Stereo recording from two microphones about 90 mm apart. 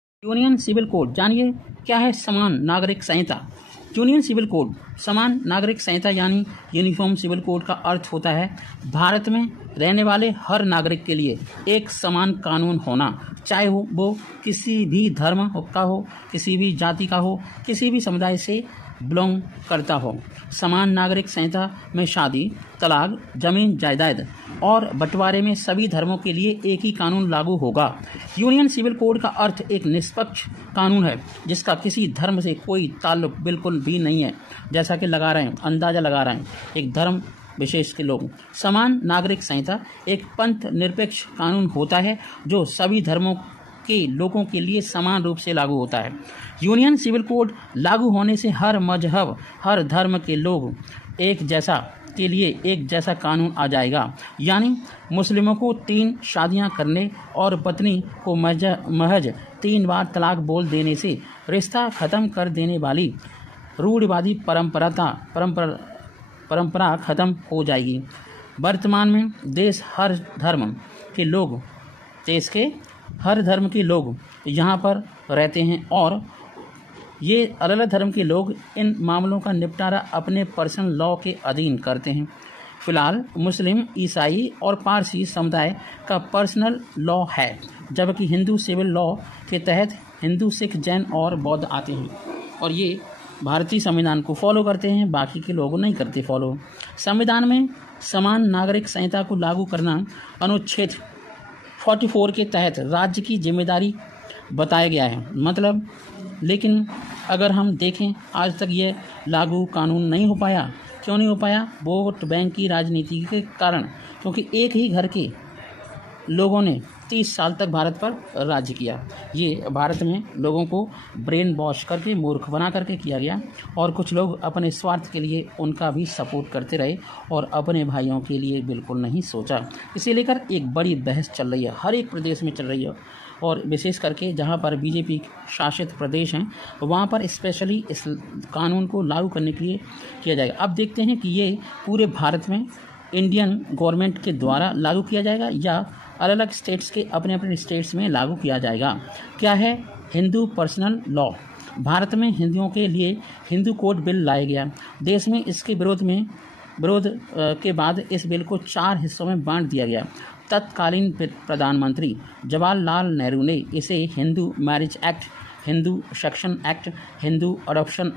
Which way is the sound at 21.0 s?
35° left (ahead or behind).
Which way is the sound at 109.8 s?
25° left (ahead or behind).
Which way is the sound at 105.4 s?
35° left (ahead or behind).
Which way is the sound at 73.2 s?
30° left (ahead or behind).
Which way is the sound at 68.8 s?
20° left (ahead or behind).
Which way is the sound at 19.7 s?
30° left (ahead or behind).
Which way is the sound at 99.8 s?
30° left (ahead or behind).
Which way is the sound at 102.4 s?
70° left (ahead or behind).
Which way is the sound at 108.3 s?
40° left (ahead or behind).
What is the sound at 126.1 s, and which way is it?
Speech, 30° left (ahead or behind).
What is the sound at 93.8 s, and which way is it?
Speech, 20° left (ahead or behind).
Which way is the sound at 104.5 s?
60° left (ahead or behind).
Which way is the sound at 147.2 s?
25° left (ahead or behind).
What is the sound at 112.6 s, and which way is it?
Speech, 35° left (ahead or behind).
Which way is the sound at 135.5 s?
20° left (ahead or behind).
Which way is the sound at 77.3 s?
30° left (ahead or behind).